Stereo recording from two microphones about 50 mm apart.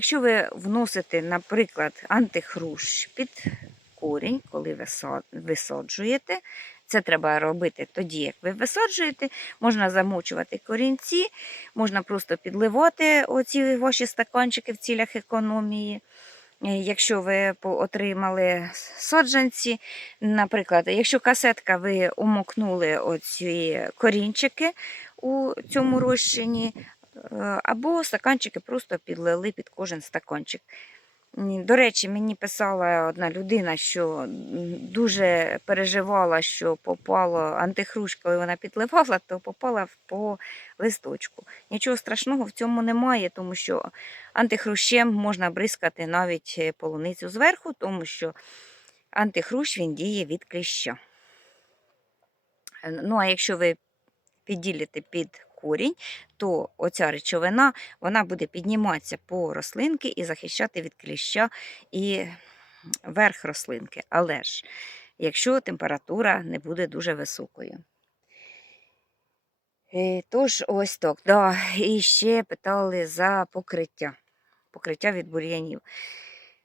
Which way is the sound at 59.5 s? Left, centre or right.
Centre.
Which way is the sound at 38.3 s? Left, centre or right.
Centre.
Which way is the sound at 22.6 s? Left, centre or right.
Left.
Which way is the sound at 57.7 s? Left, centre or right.
Centre.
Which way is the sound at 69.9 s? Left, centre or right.
Left.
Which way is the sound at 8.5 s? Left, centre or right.
Left.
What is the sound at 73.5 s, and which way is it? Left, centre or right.
Speech, left.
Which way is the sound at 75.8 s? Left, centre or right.
Left.